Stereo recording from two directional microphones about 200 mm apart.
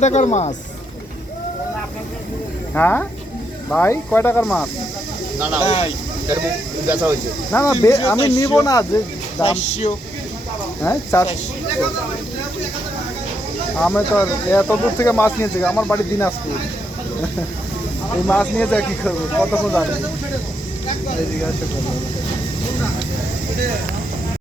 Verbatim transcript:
টাকার মাছ? হ্যাঁ ভাই কয় টাকার মাছ? না না বেচা হয়েছে। না না আমি নিব না যে দাম। হ্যাঁ চারশো। আমি তো এত দূর থেকে মাছ নিয়েছি, আমার বাড়ি দিনাজপুর। এই মাছ নিয়ে যা কি করবো, কতক্ষণ জানি।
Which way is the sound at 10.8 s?
15° left (ahead or behind).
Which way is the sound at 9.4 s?
35° left (ahead or behind).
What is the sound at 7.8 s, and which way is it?
Speech, 15° left (ahead or behind).